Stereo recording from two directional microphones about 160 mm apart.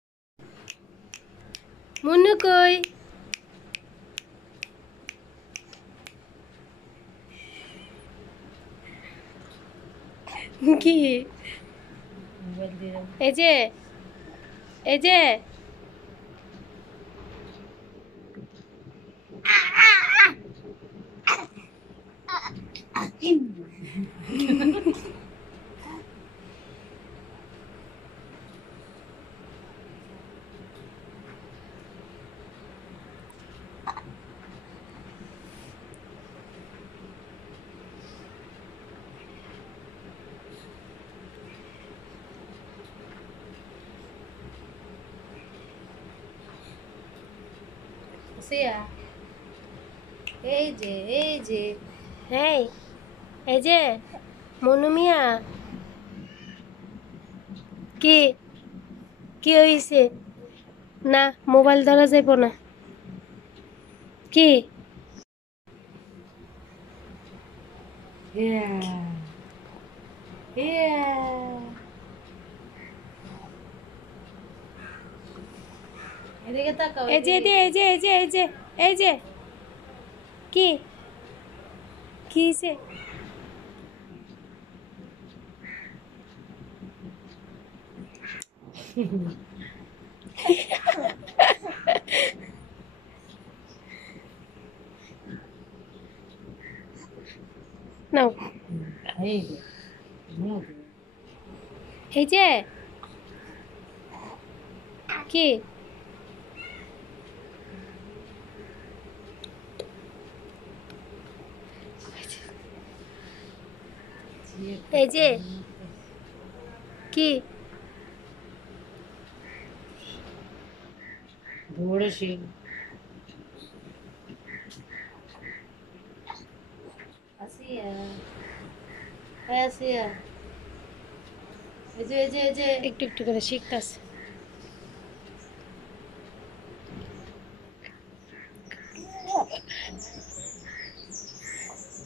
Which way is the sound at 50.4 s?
55° right (ahead or behind).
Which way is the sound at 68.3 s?
50° right (ahead or behind).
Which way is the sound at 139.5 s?
5° left (ahead or behind).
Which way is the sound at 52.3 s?
15° left (ahead or behind).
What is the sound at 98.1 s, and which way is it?
Speech, 10° left (ahead or behind).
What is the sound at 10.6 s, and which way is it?
Speech, 5° left (ahead or behind).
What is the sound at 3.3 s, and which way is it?
Finger snapping, 45° right (ahead or behind).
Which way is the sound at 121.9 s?
50° right (ahead or behind).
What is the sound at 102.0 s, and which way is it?
A woman's voice, 5° left (ahead or behind).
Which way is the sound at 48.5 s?
60° right (ahead or behind).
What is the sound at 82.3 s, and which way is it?
A woman's voice, 15° left (ahead or behind).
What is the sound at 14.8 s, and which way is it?
Speech, centre (ahead or behind).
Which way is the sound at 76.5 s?
40° right (ahead or behind).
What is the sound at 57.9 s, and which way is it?
Speech, 10° left (ahead or behind).